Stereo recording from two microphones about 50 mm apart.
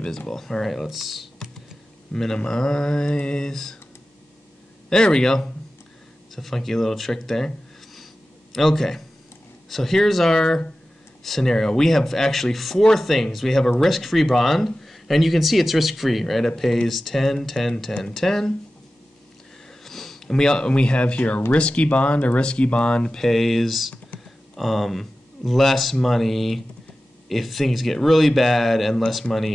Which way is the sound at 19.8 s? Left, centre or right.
Centre.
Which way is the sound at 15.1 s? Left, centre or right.
Centre.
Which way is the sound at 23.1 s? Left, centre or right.
Centre.